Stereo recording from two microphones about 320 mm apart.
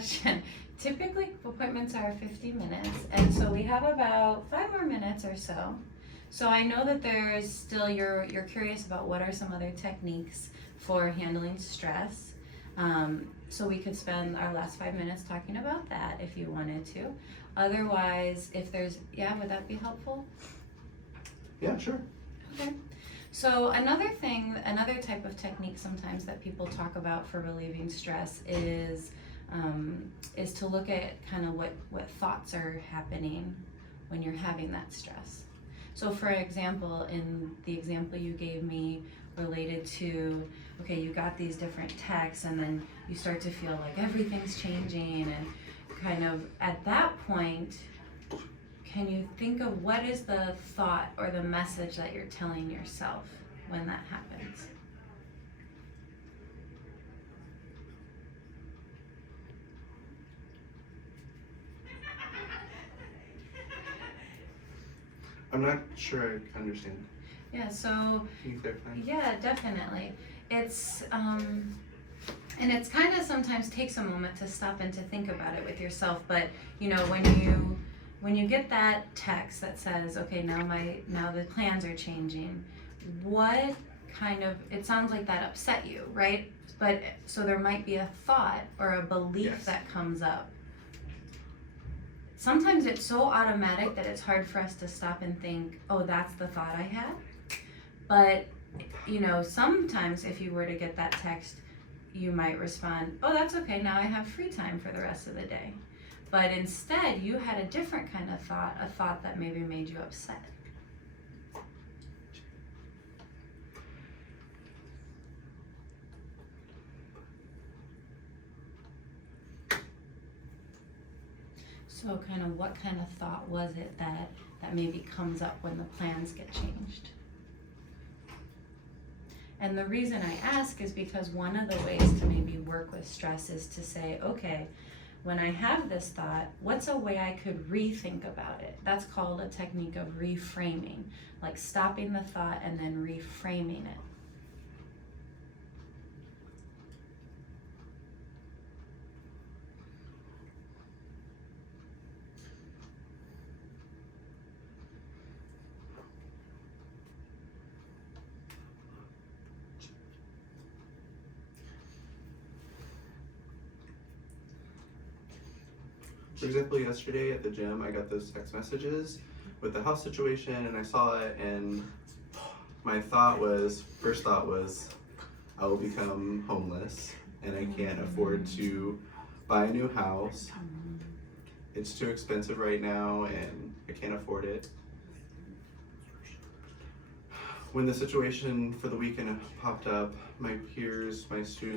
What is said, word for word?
Typically appointments are fifty minutes, and so we have about five more minutes or so. So I know that there's still, you're, you're curious about what are some other techniques for handling stress. Um, so we could spend our last five minutes talking about that if you wanted to. Otherwise, if there's, yeah, would that be helpful? Yeah, sure. Okay. So another thing, another type of technique sometimes that people talk about for relieving stress is um, is to look at kind of what, what thoughts are happening when you're having that stress. So for example, in the example you gave me related to, okay, you got these different texts and then you start to feel like everything's changing, and kind of at that point, can you think of what is the thought or the message that you're telling yourself when that happens? I'm not sure I understand. Yeah, so, can you clarify? Yeah, definitely. It's, um, and it's kind of sometimes takes a moment to stop and to think about it with yourself, but you know, when you, when you get that text that says, okay, now my, now the plans are changing, what kind of, it sounds like that upset you, right? But, so there might be a thought or a belief yes. that comes up. Sometimes it's so automatic that it's hard for us to stop and think, oh, that's the thought I had. But, you know, sometimes if you were to get that text, you might respond, oh, that's okay, now I have free time for the rest of the day. But instead, you had a different kind of thought, a thought that maybe made you upset. So kind of what kind of thought was it that, that maybe comes up when the plans get changed? And the reason I ask is because one of the ways to maybe work with stress is to say, okay, when I have this thought, what's a way I could rethink about it? That's called a technique of reframing, like stopping the thought and then reframing it. For example, yesterday at the gym, I got those text messages with the house situation, and I saw it, and my thought was, first thought was, I will become homeless, and I can't afford to buy a new house. It's too expensive right now, and I can't afford it. When the situation for the weekend popped up, my peers, my students,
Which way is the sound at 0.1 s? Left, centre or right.
Left.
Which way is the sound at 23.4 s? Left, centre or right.
Left.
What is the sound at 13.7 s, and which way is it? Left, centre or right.
A woman's voice, left.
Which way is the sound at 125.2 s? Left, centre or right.
Left.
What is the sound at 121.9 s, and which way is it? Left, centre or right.
Speech, left.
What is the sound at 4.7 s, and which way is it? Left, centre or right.
A woman's voice, left.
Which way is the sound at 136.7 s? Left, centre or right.
Left.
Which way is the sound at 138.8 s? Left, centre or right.
Left.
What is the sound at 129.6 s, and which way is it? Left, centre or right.
Speech, left.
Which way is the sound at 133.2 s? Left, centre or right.
Left.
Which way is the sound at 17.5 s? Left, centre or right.
Left.